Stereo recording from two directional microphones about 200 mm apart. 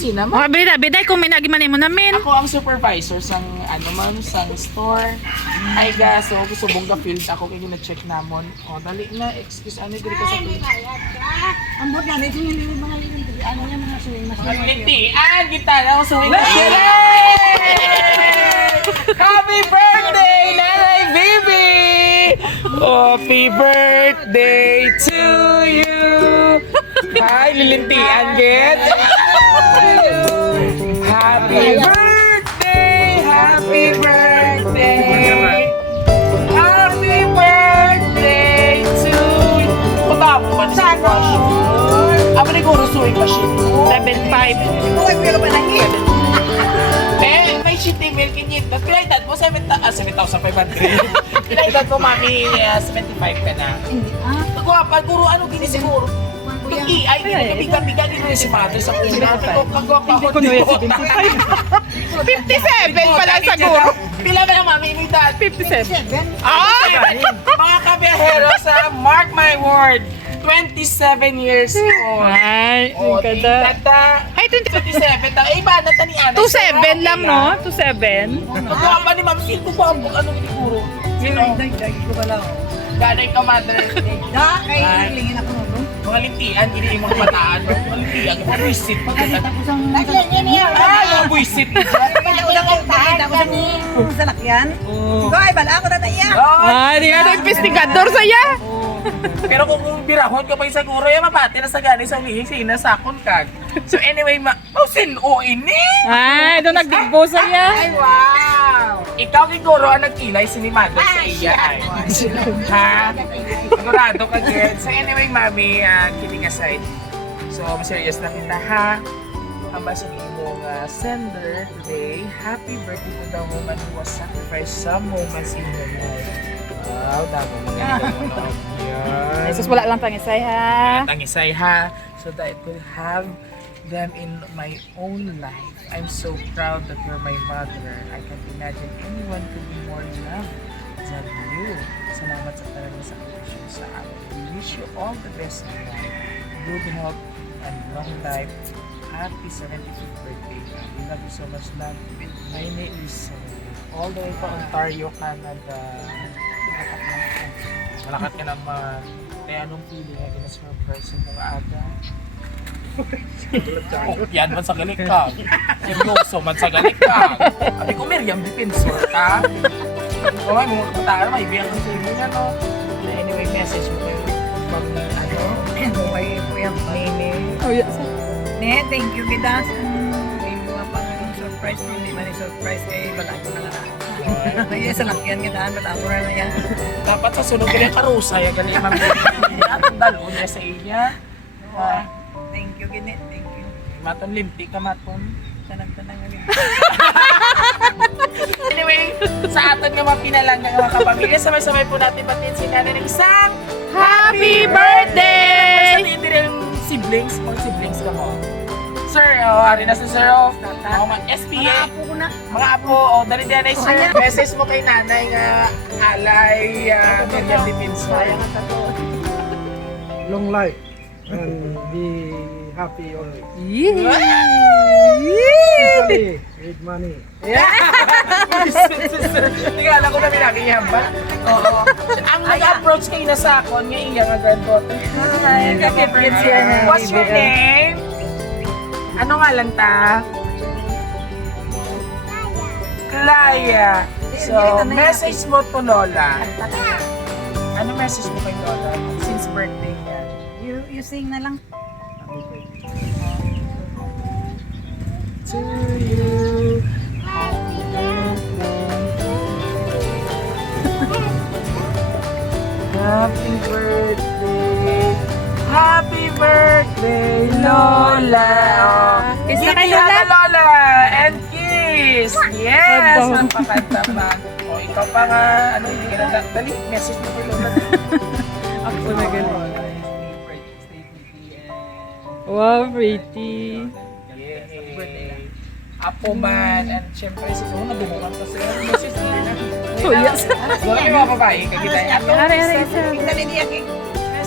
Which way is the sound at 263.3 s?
Centre (ahead or behind).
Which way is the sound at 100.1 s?
20° left (ahead or behind).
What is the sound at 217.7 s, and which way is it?
Speech, centre (ahead or behind).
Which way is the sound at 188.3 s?
20° left (ahead or behind).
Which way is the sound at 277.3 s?
Centre (ahead or behind).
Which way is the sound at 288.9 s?
Centre (ahead or behind).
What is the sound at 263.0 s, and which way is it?
Speech, 15° left (ahead or behind).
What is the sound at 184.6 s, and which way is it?
Music, 5° left (ahead or behind).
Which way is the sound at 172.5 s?
Centre (ahead or behind).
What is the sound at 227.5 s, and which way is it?
Speech, 15° left (ahead or behind).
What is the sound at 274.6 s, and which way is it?
Speech, 20° left (ahead or behind).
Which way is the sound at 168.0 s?
20° left (ahead or behind).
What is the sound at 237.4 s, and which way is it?
Speech, 15° left (ahead or behind).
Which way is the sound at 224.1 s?
70° left (ahead or behind).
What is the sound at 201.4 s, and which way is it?
Speech, 35° left (ahead or behind).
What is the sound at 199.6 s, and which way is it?
Speech, 20° left (ahead or behind).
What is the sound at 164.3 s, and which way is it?
Speech, 30° left (ahead or behind).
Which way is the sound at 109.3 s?
15° left (ahead or behind).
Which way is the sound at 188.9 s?
5° left (ahead or behind).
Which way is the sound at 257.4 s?
5° left (ahead or behind).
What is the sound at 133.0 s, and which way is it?
Speech, 15° left (ahead or behind).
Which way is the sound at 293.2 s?
Centre (ahead or behind).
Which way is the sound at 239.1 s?
5° left (ahead or behind).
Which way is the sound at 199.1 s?
Centre (ahead or behind).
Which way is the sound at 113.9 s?
10° left (ahead or behind).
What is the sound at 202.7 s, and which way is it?
Music, 45° left (ahead or behind).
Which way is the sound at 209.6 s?
15° left (ahead or behind).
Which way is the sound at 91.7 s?
5° left (ahead or behind).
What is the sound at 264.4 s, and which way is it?
Music, centre (ahead or behind).